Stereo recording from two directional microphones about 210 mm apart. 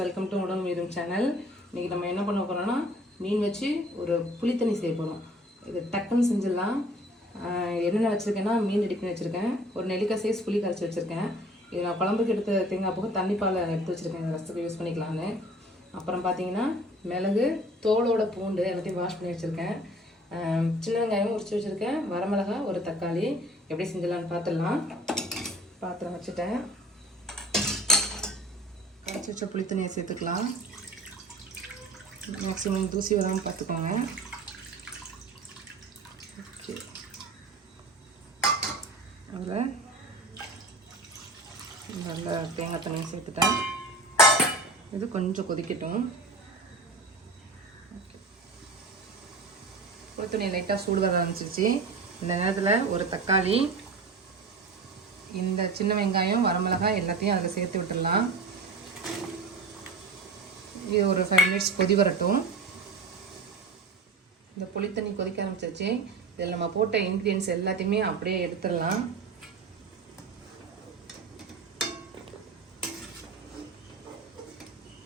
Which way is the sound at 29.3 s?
35° right (ahead or behind).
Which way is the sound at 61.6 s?
50° right (ahead or behind).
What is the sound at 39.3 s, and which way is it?
Speech, 25° right (ahead or behind).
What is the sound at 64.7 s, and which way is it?
A woman's voice, 55° right (ahead or behind).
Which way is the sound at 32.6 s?
40° right (ahead or behind).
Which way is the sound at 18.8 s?
Centre (ahead or behind).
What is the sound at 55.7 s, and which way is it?
Speech, 50° right (ahead or behind).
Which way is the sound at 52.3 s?
30° right (ahead or behind).